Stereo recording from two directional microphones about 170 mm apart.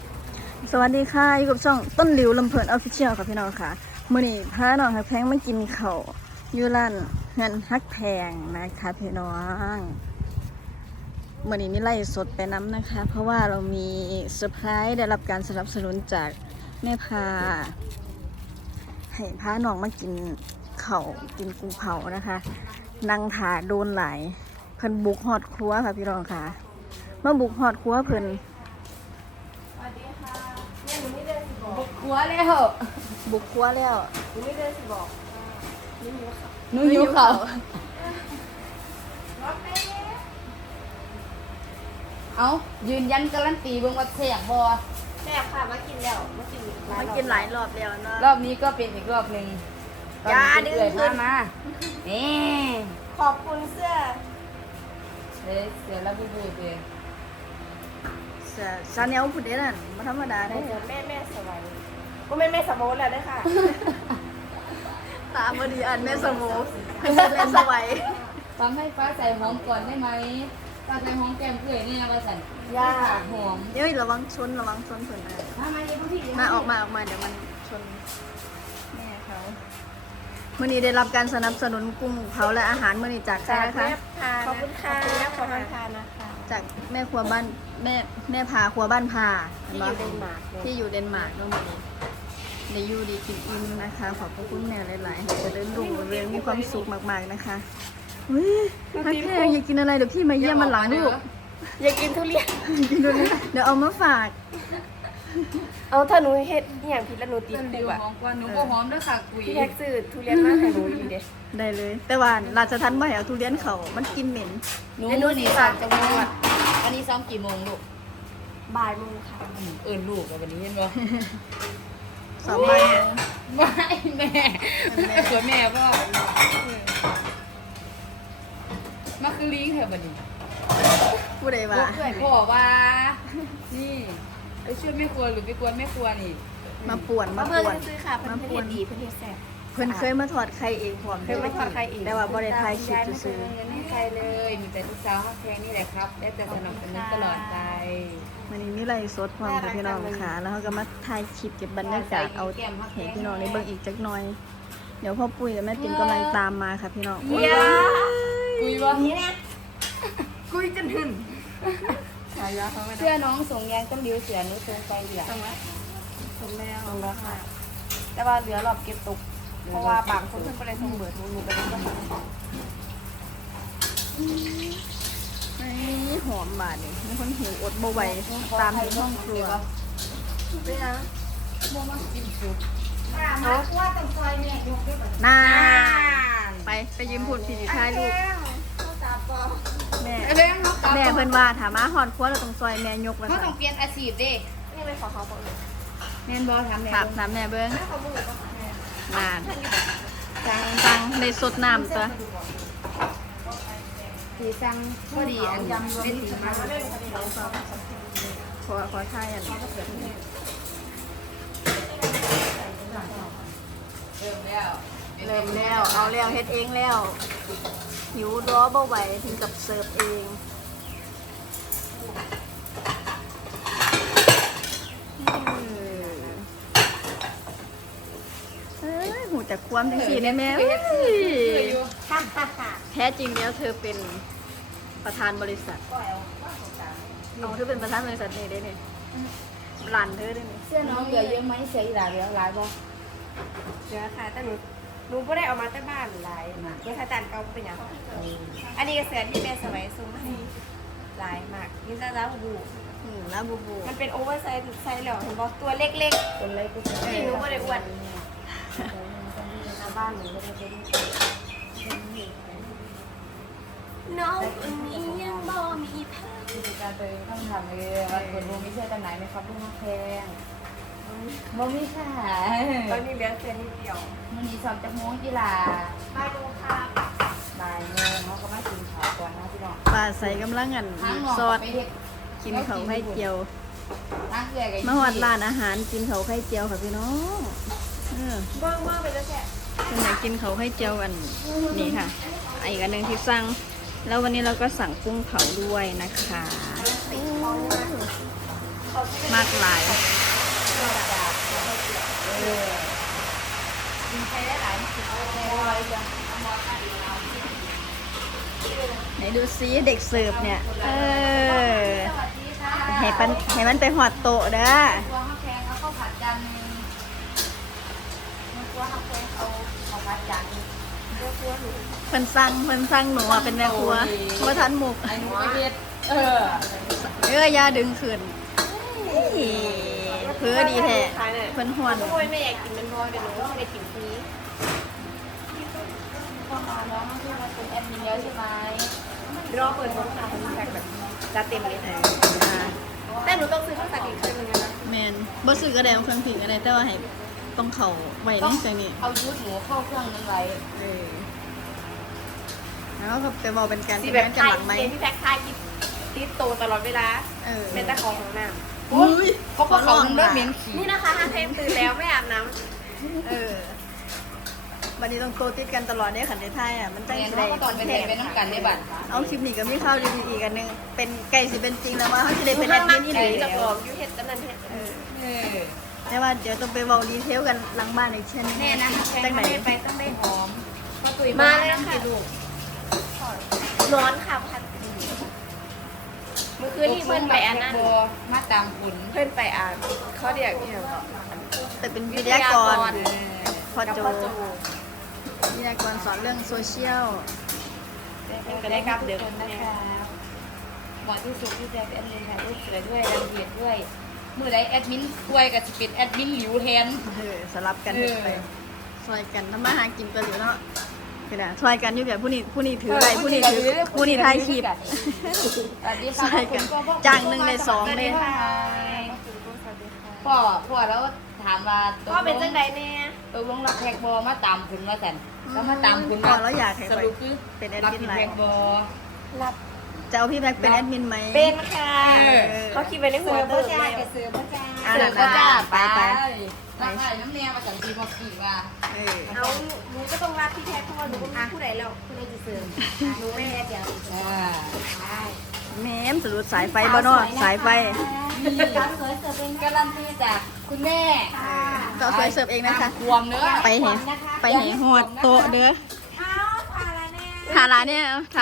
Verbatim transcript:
สวัสดีค่ะอยู่กับช่องต้นหลิวลำเพลินออฟฟิเชียลค่ะพี่น้องค่ะมื้อนี้พาน้องฮักแพงมากินข้าวอยู่ร้านเฮือนฮักแพงนะคะพี่น้องมื้อนี้มีไล่สดไปน้ำนะคะเพราะว่าเรามีเซอร์ไพรส์ได้รับการสนับสนุนจากแม่พาให้พาน้องมากินข้าวกินกุ้งเผานะคะนั่งถาโดนหลายเพิ่นบุกฮอดครัวค่ะพี่น้องค่ะมาบุกฮอดครัวเพิ่นบุกครัวแล้วบุกครัวแล้วหนูไม่ได้สิบอกหนูหิวข้าวหนูหิวข้าวเอายืนยันการันตีเบิ่งว่าแซ่บบ่แซ่บค่ะมากินแล้วมากินมากินหลายรอบแล้วเนาะรอบนี้ก็เป็นอีกรอบนึงอย่าดื้อขึ้นมานี่ขอบคุณเสื้อเฮ้ยเสื้อลาบูบูเด้เสื้อชาแนลพุ่นเด้นั่นบ่ธรรมดาเด้แม่แม่สวยบ่แม่แม่สมโภชแล้วเด้อค่ะตาบ่ดีอันแม่สมโภชให้แม่สวยทำให้ฟ้าใส่หอมก่อนได้ไหมฟ้าใส่หอมแก้มเกลือนี่นะว่าซั่นย่าหอมเอ้ยระวังชนระวังชนเพิ่นนะมามาอยู่พี่มาออกมาออกมาเดี๋ยวมันชนแม่เขามื้อนี้ได้รับการสนับสนุนกุ้งเผาและอาหารมื้อนี้จากใครนะคะขอบคุณค่ะขอบคุณค่ะนะคะจากแม่ครัวบ้านแม่แม่พาครัวบ้านพาที่อยู่เดนมาร์กที่อยู่เดนมาร์กนู่นนี่ในยูดีกินอิ่มนะคะขอบคุณแม่หลายๆจะเดินดูเรื่องมีความสุขมากๆนะคะเฮ้ยฮักแพงอยากกินอะไรเดี๋ยวพี่มาเยี่ยมมันหลังลูกอยากกินทุเรียนกินทุเรียนเดี๋ยวเอามาฝากเอาถ้าหนูเฮ็ดอย่างผิดแล้วหนูติดคุกอ่ะหนูก็หอมด้วยค่ะกุยพี่แท็กซื้อทุเรียนมาให้หนูอยู่เด้ได้เลยแต่ว่าราชทัณฑ์ไม่เอาทุเรียนเขามันกินเหม็นหนูหนูนี่ฝากจังหวัดอันนี้ซ้อมกี่โมงลูกบ่ายโมงค่ะเอิญลูกวันนี้เห็นบ่สองบ่ายไม่แม่สวยแม่พ่อมาคือลิงเถอะวันนี้พูดได้ว่าพ่อว่านี่ไปช่วยแม่ครัวหรือไปกวนแม่ครัวนี่มาป่วนมาป่วนซื้อค่ะมาป่วนดีเพื่อนแซ่บเพื่อนเคยมาถอดไข่เองพร้อมเคยมาถอดไข่เองแต่ว่าบริไทยคิดจะซื้อเงินให้ใครเลยมีแต่ลูกสาวฮักแพงนี่แหละครับได้แต่สนับสนุนตลอดไปวันนี้มีไรสดความกับพี่น้องค่ะแล้วเขาก็มาถ่ายคลิปเก็บบรรยากาศเอาเห็นพี่น้องในเบื้องอีกจักหน่อยเดี๋ยวพ่อปุ้ยกับแม่ติ๋มกำลังตามมาค่ะพี่น้องกุยว่านี้เนี่ยกุยจนหึ่นเสื้อน้องส่งยังต้นดิวเสียนุ้ยส่งไปเหลือส่งแล้วส่งแล้วส่งแล้วค่ะแต่ว่าเหลือหลอบเก็บตกเพราะว่าบางคนเพิ่งไปเลยส่งเบอร์โทรหนูไปเลยก็นี่หอมบาดนี่มีคนหิวอดโบไหวตามในห้องครัวด้วยนะโบมากินซุปมาว่าตรงซอยเนี่ยยกด้วยแบบน่าไปไปยืมผุนผีท้ายลูกแม่แม่เพิ่นว่าถามมาหอนครัวเราตรงซอยแม่ยกแล้วเขาต้องเปลี่ยนอาชีพเด้นี่ไปขอเขาบอกเลยแม่บอถามแม่ถามแม่เบิ้งนานจังจังในสดน้ำตัวสีจังพอดีอันเป็นสีมาขอขอทายอันเริ่มแล้วเริ่มแล้วเอาแล้วเฮ็ดเองแล้วหิวร้อบ่ไหวถึงกับเสิร์ฟเองเฮ้ยหูจากความทั้งสี่เนี่ยแม่แท้จริงแล้วเธอเป็นประธานบริษัทเอาเธอเป็นประธานบริษัทนี่ได้เนี่ยหลานเธอได้เนี่ยเสื้อน้องเหลือเยอะไหมเสียอีหลาเหลือหลายบ่ เดี๋ยวค่ะแต่หนูหนูไม่ได้เอามาแต่บ้านหลายเดี๋ยวถ้าจานเก่าเป็นอย่างอันนี้เสือที่แม่สมัยซุ้มให้หลายมากนี่จะลาบูบูลาบูบูมันเป็นโอเวอร์ไซส์ไซส์เหล่าเห็นบอกตัวเล็กๆตัวเล็กๆที่หนูไม่ได้อ้วนหน้าบ้านหนูไม่ได้เป็นน้องคนนี้ยังบ่มีแพงกิจการตัวเองต้องทำเลยว่าคนรู้ไม่ใช่ตำไหนไหมครับลูกน้องแพงบ่มีค่ะตอนนี้เหลือเส้นนิดเดียวมันมีสองจักรโมงกีฬาบ่ายโมงค่ะบ่ายโมงเขาก็มากินข้าวก่อนนะพี่น้องปลาใส่กำลังกันซอสกินข้าวไข่เจียวมาหอดร้านอาหารกินข้าวไข่เจียวค่ะพี่น้องเออบ้างบ้างไปแล้วแค่เป็นไหนกินข้าวไข่เจียวกันนี่ค่ะอีกอันหนึ่งที่สั่งแล้ววันนี้เราก็สั่งกุ้งเผาด้วยนะคะมากหลายไหนดูซิเด็กเสิร์ฟเนี่ยเออให้มันให้มันไปหอดโต๊ะเด้อตัวข้าวแกงแล้วก็ผัดจานนึงตัวข้าวแกงเอาเอาผัดจานนึงเพิ่นสั่งเพิ่นสั่งหนูเป็นแม่ครัวว่าทันหมุกไอ้หนูไม่เฮ็ดเออเอ้ยยาดึงขืนเพื่อดีแท้เพิ่นหวนโอ้ยไม่อยากกินมันน้อยเป็นหนูไม่ได้กินฟรีพอมาแล้วที่มันเป็นแอดมินแล้วใช่ไหมรอเปิดบริษัทแพ็คแบบจะเต็มเลยแต่หนูต้องซื้อเครื่องตัดอีกเครื่องนึงนะแมนบ่ซื้อก็ได้เครื่องผิงก็ได้แต่ว่าให้ต้องเข่าไว้ในเครื่องนี้เอายุดหนูเข้าเครื่องนั้นไว้เออแล้วก็จะบอกเป็นการที่แบบถ่ายเกมที่แพ็คถ่ายที่ที่โตตลอดเวลาเป็นตะคองของน้ำอุ้ยเขาก็ลองเริ่มเหม็นขี้นี่นะคะเพมตื่นแล้วไม่อาบน้ำเออวันนี้ต้องโตติดกันตลอดเนี่ยขันในไทยอ่ะมันใจใจคอนเทนต์เป็นน้ำกันในบัตรเอาคลิปนี้ก็มีข้าวดีๆอีกอันนึงเป็นไก่สิเป็นจริงแล้วว่าเขาจะได้เป็นแอดมินที่ไหนจะบอกยูเห็ดกันนั่นเห็ดเออแต่ว่าเดี๋ยวต้องไปบอกดีเทลกันหลังบ้านอีกเช่นแน่นะจังไหนไปต้องได้หอมมาเลยค่ะร้อนค่ะพันเมื่อคืนที่เพื่อนไปอันนั้นมาตามคุณเพื่อนไปอ่านเขาเรียกเนี่ยแต่เป็นวิทยากรพอโจวิทยากรสอนเรื่องโซเชียลเป็นก็ได้กลับเดี๋ยวนะคะหมอที่สุดที่จะเป็นเรียนถ่ายรูปสวยด้วยละเอียดด้วยเมื่อใดแอดมินป่วยกับจะเป็นแอดมินหลิวแทนเออสลับกันไปซอยกันทำมาหากินตัวหลิวเนาะคือนะซอยกันอยู่แบบผู้นี้ผู้นี้ถืออะไรผู้นี้ถือผู้นี้ถ่ายคลิปซอยกันจ้างหนึ่งในสองเลยพ่อพ่อแล้วถามว่าพ่อเป็นจังใดเนี่ยตัววงรับแขกบอมาตามคุณมาสันแล้วมาตามคุณมาแล้วอยากสรุปคือเป็นแอดมินแขกบอรับจะเอาพี่แม็กเป็นแอดมินไหมเป็นค่ะเขาคิดไปในหัวตัวจ้าแกซื้อพ่อจ้าซื้อพ่อจ้าไปไปราคาน้ำเนียมาสันทีพอกี่ว่าเอาหนูก็ต้องรับพี่แท็กเพราะว่าหนูก็มีผู้ใดแล้วผู้ใดจะซื้อหนูไม่แน่เดียวแม่มสรุปสายไฟบ้านอสายไฟการสวยเสิร์ฟเองการันตีจากคุณแม่เราสวยเสิร์ฟเองนะคะรวมเนื้อไปเห็นไปเห็นหัวโต๊ะเนื้อทาราเนี่ย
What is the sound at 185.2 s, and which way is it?
Speech, 15° left (ahead or behind).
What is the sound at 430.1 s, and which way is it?
A woman's voice, 10° left (ahead or behind).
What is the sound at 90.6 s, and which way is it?
A woman's voice, 20° left (ahead or behind).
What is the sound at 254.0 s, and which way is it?
A woman's voice, centre (ahead or behind).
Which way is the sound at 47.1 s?
5° right (ahead or behind).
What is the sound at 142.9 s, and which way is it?
A woman's voice, 65° left (ahead or behind).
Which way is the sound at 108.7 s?
75° left (ahead or behind).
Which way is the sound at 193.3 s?
65° left (ahead or behind).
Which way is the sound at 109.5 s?
5° left (ahead or behind).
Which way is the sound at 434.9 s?
Centre (ahead or behind).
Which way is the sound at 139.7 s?
15° left (ahead or behind).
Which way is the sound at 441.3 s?
5° left (ahead or behind).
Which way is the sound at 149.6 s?
Centre (ahead or behind).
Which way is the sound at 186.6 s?
Centre (ahead or behind).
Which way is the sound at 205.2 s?
55° left (ahead or behind).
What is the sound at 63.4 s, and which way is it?
A woman's voice, 25° right (ahead or behind).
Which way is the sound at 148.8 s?
15° left (ahead or behind).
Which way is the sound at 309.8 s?
15° left (ahead or behind).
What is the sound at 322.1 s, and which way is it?
Speech, 10° left (ahead or behind).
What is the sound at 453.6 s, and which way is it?
A woman's voice, 20° left (ahead or behind).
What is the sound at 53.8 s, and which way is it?
Speech, 5° left (ahead or behind).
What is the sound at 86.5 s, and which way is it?
A woman's voice, 20° left (ahead or behind).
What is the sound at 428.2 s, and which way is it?
A woman's voice, 70° left (ahead or behind).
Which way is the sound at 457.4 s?
10° left (ahead or behind).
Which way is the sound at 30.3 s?
Centre (ahead or behind).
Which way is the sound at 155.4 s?
Centre (ahead or behind).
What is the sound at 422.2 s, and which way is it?
A woman's voice, centre (ahead or behind).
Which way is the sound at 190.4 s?
65° left (ahead or behind).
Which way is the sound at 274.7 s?
10° right (ahead or behind).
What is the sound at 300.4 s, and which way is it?
Waterfall, centre (ahead or behind).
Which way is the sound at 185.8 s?
Centre (ahead or behind).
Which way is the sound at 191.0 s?
10° left (ahead or behind).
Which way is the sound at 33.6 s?
20° right (ahead or behind).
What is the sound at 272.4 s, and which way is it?
A woman's voice, centre (ahead or behind).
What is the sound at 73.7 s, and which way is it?
A woman's voice, 15° left (ahead or behind).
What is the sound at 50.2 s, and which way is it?
Speech, centre (ahead or behind).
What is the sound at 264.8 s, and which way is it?
Music, centre (ahead or behind).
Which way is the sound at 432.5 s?
5° left (ahead or behind).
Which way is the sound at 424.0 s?
45° left (ahead or behind).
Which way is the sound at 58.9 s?
10° left (ahead or behind).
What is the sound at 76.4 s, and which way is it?
A woman's voice, 20° left (ahead or behind).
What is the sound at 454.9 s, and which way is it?
Speech, 40° left (ahead or behind).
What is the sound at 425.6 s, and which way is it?
A woman's voice, 70° left (ahead or behind).